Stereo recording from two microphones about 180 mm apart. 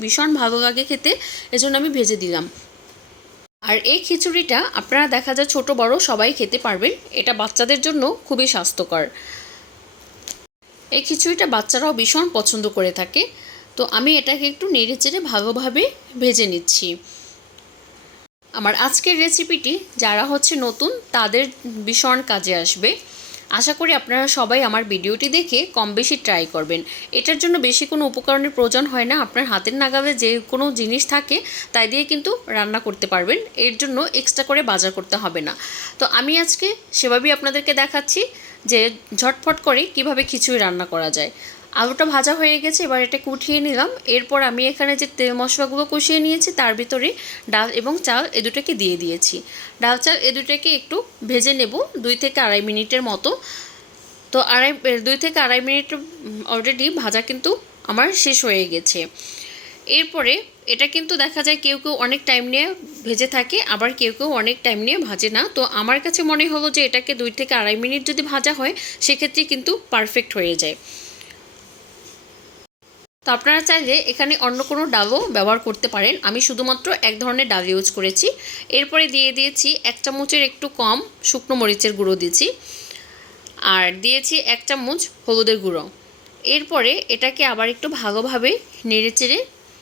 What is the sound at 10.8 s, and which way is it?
Speech, 15° left (ahead or behind).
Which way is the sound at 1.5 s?
30° left (ahead or behind).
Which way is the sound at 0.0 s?
15° left (ahead or behind).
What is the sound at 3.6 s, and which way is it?
Speech, 20° left (ahead or behind).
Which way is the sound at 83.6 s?
10° left (ahead or behind).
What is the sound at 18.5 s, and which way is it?
Speech, 20° left (ahead or behind).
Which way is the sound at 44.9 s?
10° left (ahead or behind).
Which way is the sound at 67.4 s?
5° left (ahead or behind).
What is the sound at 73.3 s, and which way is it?
Speech, 15° left (ahead or behind).